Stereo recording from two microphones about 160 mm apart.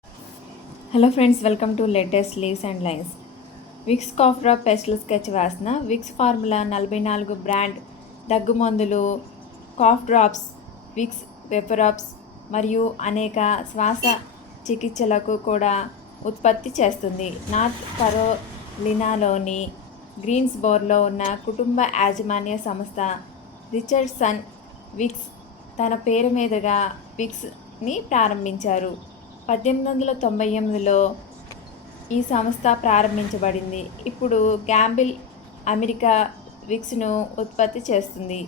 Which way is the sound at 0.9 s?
40° left (ahead or behind).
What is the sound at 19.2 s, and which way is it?
A woman's voice, 50° left (ahead or behind).